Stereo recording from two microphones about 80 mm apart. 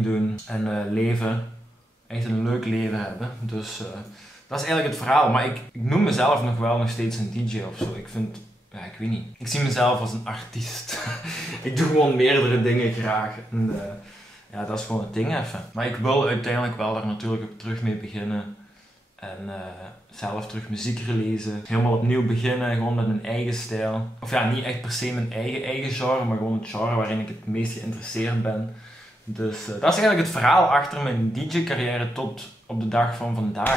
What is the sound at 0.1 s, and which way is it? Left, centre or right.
Speech, centre.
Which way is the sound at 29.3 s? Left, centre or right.
Centre.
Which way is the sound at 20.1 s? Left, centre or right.
Centre.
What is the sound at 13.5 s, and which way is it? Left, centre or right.
Speech, centre.